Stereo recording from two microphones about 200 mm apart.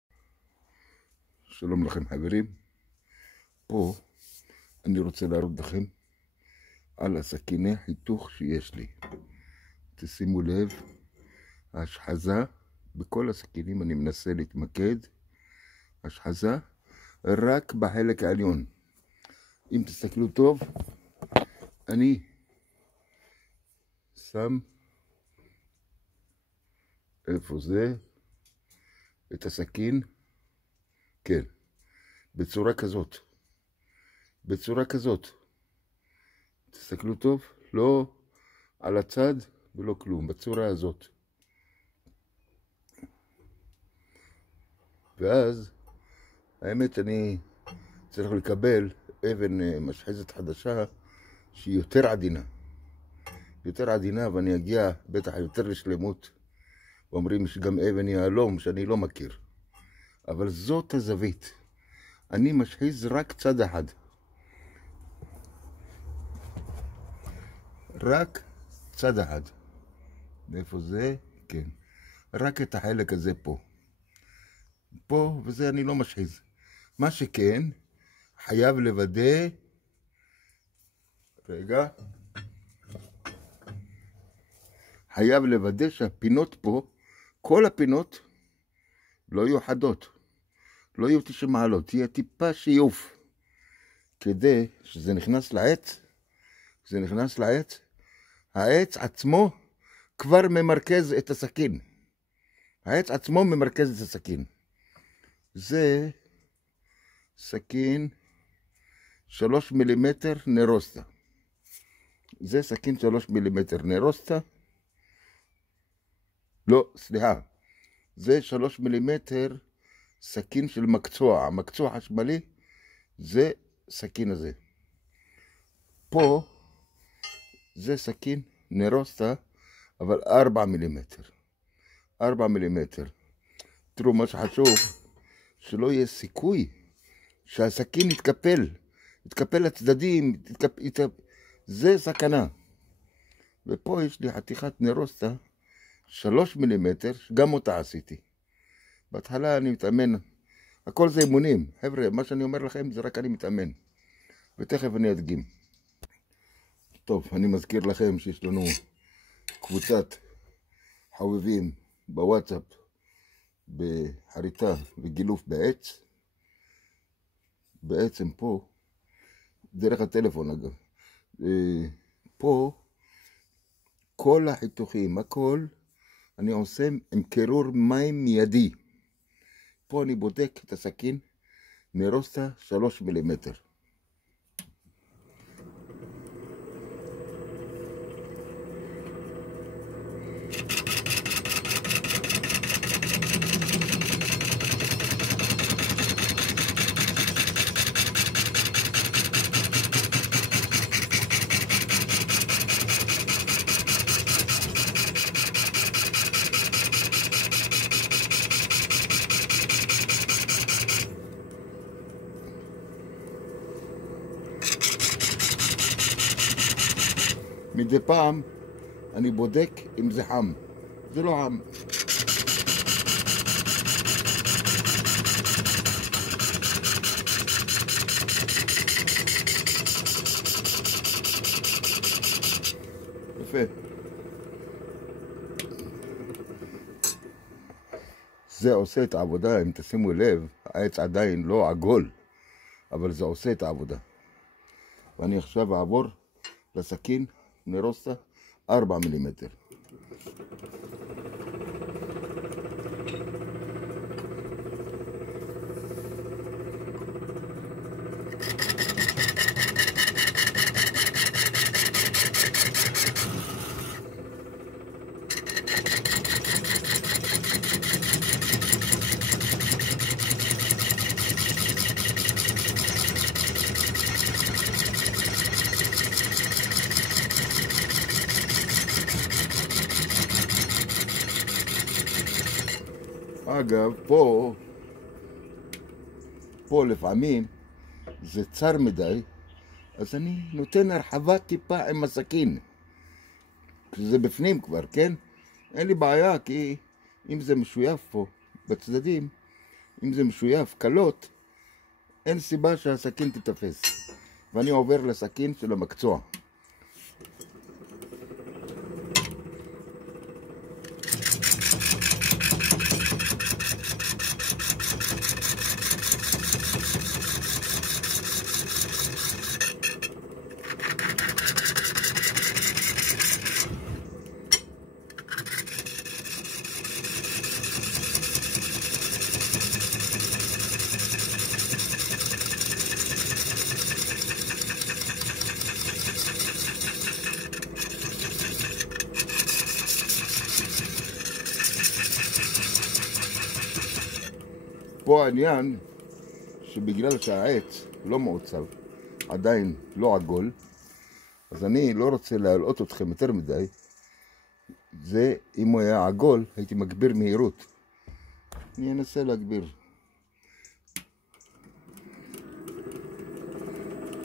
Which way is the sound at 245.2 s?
30° left (ahead or behind).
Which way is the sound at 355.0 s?
15° left (ahead or behind).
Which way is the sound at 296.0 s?
30° left (ahead or behind).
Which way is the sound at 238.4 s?
15° left (ahead or behind).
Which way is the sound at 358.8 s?
30° left (ahead or behind).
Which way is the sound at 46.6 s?
5° left (ahead or behind).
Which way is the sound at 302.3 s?
35° left (ahead or behind).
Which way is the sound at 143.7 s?
10° left (ahead or behind).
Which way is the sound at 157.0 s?
10° left (ahead or behind).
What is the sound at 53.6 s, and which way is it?
Speech, centre (ahead or behind).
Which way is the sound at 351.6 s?
15° left (ahead or behind).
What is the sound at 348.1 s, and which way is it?
Speech, 20° left (ahead or behind).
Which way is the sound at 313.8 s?
5° left (ahead or behind).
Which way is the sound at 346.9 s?
35° left (ahead or behind).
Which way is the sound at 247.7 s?
20° left (ahead or behind).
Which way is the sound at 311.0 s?
10° left (ahead or behind).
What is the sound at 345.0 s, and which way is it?
Speech, 30° left (ahead or behind).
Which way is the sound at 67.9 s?
45° left (ahead or behind).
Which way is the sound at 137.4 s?
5° left (ahead or behind).